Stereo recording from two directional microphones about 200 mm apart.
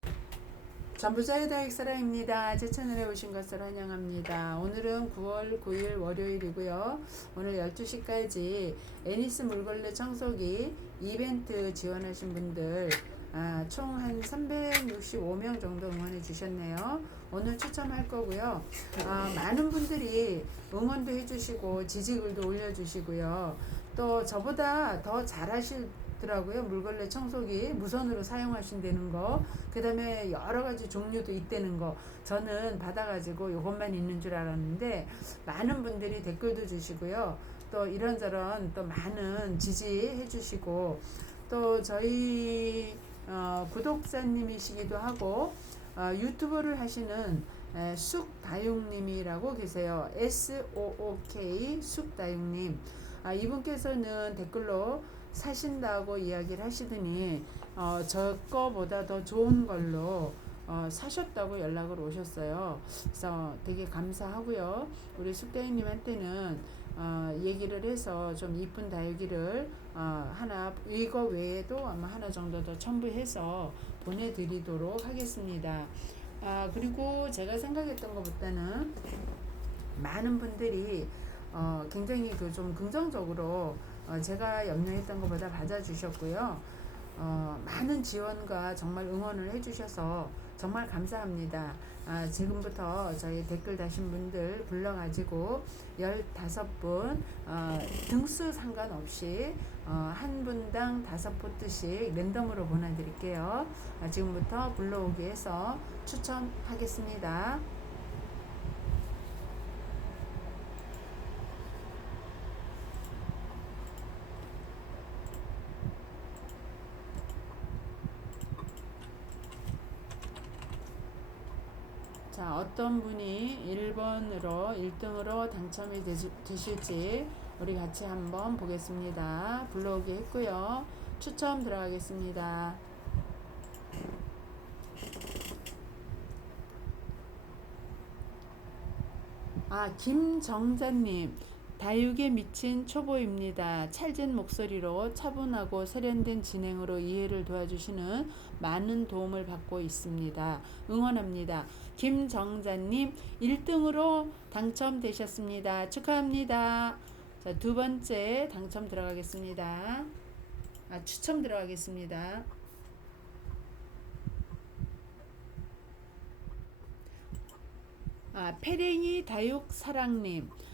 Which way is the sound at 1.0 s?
15° right (ahead or behind).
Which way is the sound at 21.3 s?
15° right (ahead or behind).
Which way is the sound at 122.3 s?
25° right (ahead or behind).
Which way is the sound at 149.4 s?
25° right (ahead or behind).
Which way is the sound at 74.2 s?
25° right (ahead or behind).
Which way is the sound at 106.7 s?
15° right (ahead or behind).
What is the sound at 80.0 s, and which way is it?
Speech, 15° right (ahead or behind).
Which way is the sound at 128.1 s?
20° right (ahead or behind).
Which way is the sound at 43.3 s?
15° right (ahead or behind).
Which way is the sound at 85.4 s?
15° right (ahead or behind).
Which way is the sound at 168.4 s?
40° right (ahead or behind).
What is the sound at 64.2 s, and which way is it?
A woman's voice, 20° right (ahead or behind).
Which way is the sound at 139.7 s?
20° right (ahead or behind).